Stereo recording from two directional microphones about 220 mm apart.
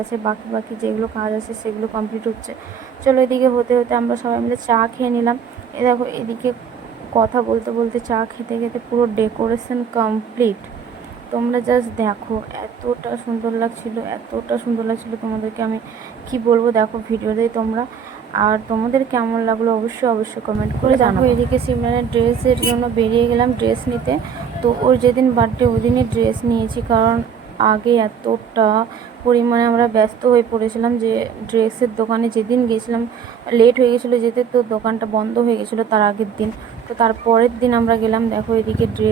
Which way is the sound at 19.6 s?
20° right (ahead or behind).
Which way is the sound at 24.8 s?
20° right (ahead or behind).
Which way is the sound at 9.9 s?
10° right (ahead or behind).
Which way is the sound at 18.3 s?
15° right (ahead or behind).